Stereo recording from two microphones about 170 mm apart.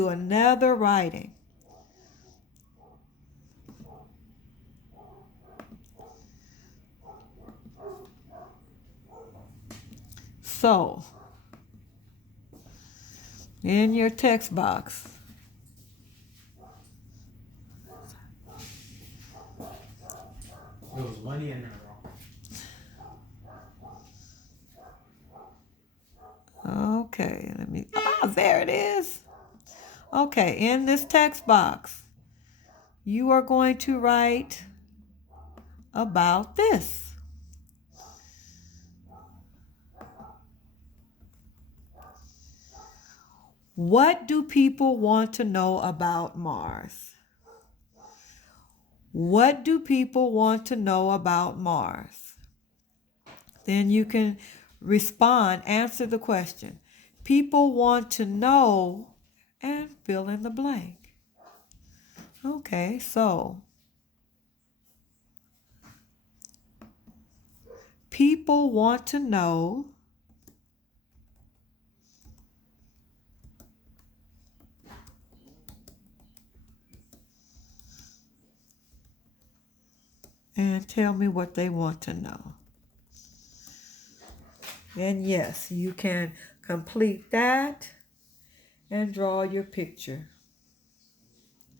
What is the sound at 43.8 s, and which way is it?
Speech, 40° left (ahead or behind).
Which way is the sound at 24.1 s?
50° left (ahead or behind).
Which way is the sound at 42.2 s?
50° left (ahead or behind).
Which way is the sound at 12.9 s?
50° left (ahead or behind).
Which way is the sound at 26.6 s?
40° left (ahead or behind).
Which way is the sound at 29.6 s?
50° left (ahead or behind).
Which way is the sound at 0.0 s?
40° left (ahead or behind).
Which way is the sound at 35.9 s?
45° left (ahead or behind).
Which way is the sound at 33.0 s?
45° left (ahead or behind).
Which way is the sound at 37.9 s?
45° left (ahead or behind).